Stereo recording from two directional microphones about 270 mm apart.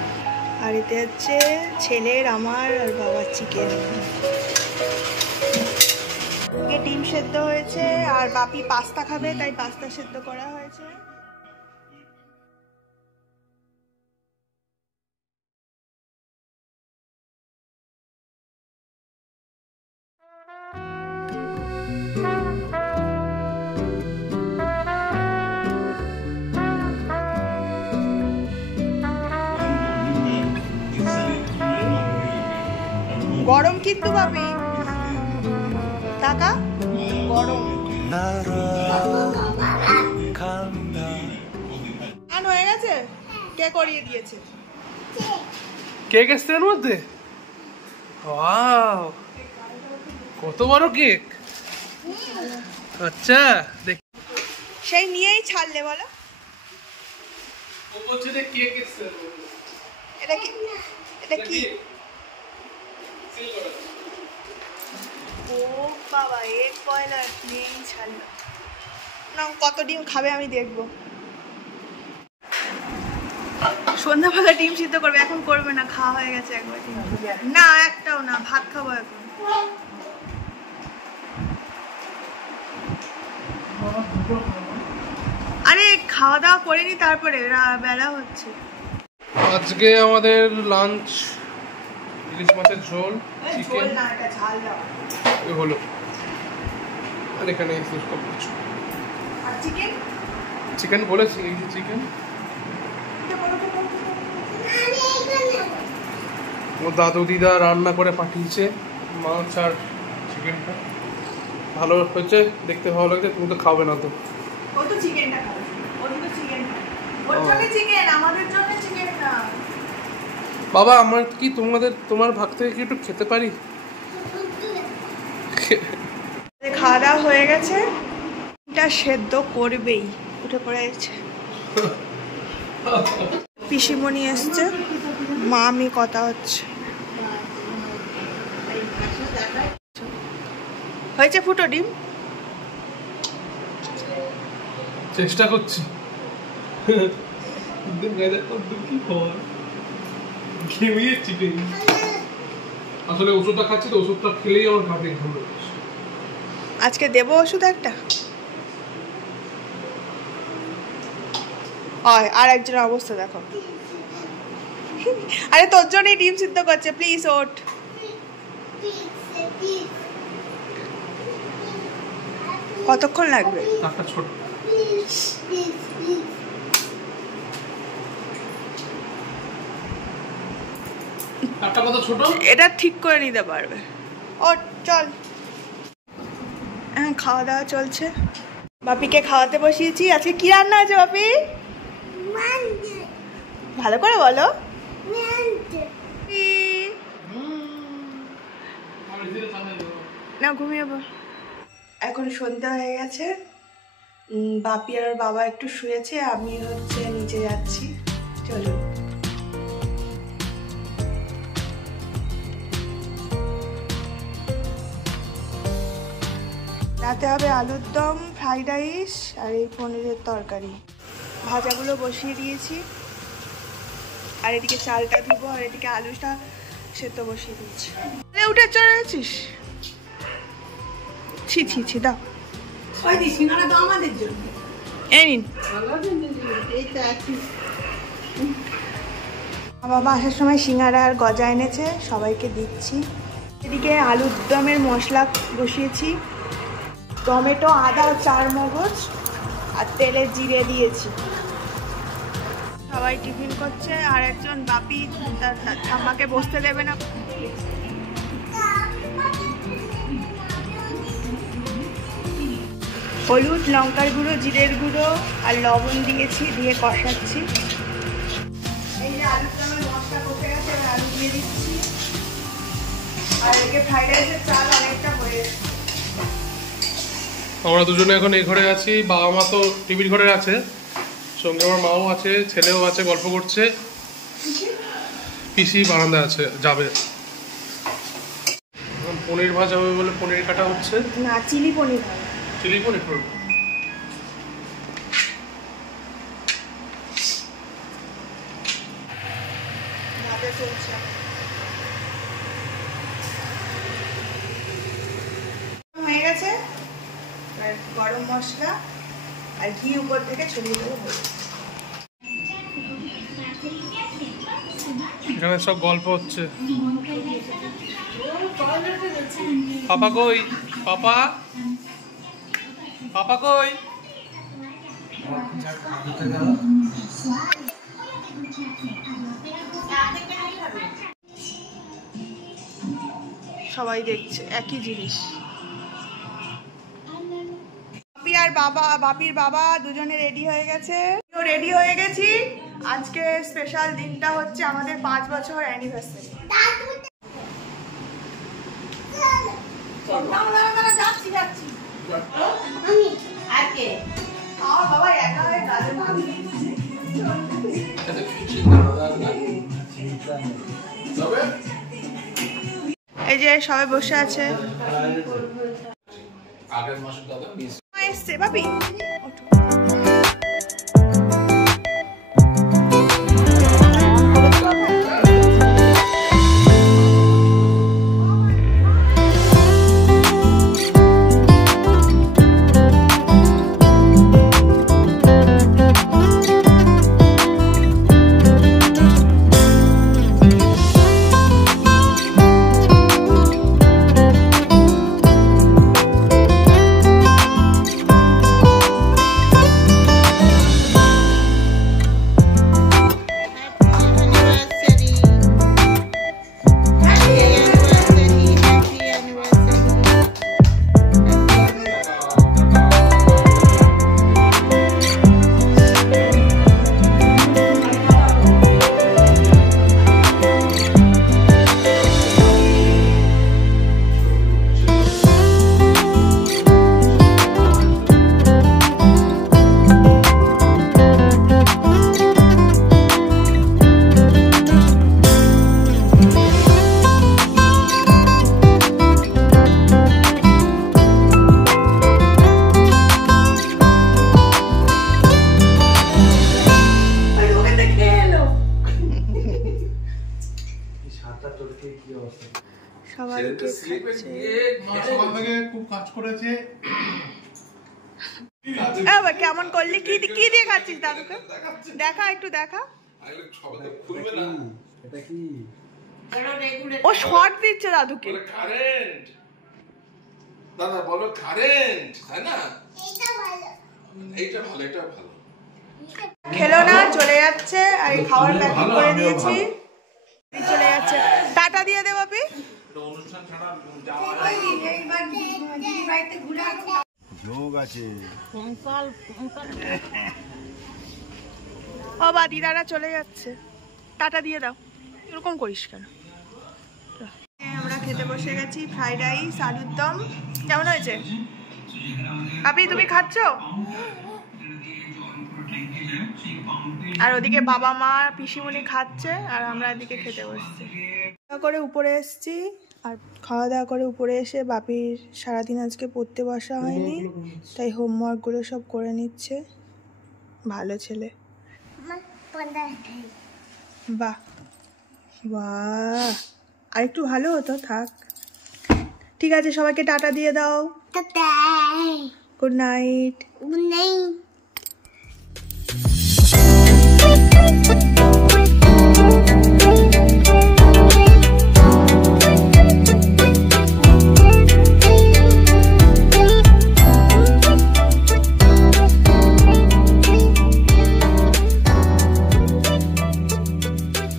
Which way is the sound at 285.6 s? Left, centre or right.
Centre.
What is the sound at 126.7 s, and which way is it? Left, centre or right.
Speech, centre.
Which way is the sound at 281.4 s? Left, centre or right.
Centre.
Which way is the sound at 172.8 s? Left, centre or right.
Centre.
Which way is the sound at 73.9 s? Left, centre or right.
Centre.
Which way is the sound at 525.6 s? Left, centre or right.
Centre.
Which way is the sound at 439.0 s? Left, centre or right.
Centre.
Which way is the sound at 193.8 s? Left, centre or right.
Centre.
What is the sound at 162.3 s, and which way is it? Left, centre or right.
A woman's voice, right.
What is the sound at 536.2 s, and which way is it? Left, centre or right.
Music, centre.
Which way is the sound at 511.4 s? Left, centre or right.
Centre.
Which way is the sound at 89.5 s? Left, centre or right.
Centre.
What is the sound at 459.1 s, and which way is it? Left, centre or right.
A man's voice, centre.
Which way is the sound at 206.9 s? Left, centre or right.
Centre.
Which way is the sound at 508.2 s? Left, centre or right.
Centre.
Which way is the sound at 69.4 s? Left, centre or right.
Centre.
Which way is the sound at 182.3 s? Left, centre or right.
Centre.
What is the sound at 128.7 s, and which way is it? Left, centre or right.
Speech, centre.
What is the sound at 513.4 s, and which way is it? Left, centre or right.
Speech, centre.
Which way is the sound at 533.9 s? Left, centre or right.
Right.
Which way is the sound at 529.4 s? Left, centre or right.
Centre.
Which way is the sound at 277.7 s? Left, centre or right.
Centre.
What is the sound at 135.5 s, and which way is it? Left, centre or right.
Speech, centre.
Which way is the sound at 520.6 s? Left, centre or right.
Centre.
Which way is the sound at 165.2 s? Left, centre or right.
Centre.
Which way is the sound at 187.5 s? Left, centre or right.
Centre.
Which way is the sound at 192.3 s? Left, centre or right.
Centre.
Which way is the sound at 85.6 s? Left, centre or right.
Centre.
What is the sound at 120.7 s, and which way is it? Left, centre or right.
Speech, centre.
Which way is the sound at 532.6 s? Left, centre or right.
Centre.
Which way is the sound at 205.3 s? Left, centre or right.
Centre.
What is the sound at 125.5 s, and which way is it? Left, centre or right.
Hiccup, centre.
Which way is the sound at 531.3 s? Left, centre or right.
Centre.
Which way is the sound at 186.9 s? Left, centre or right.
Centre.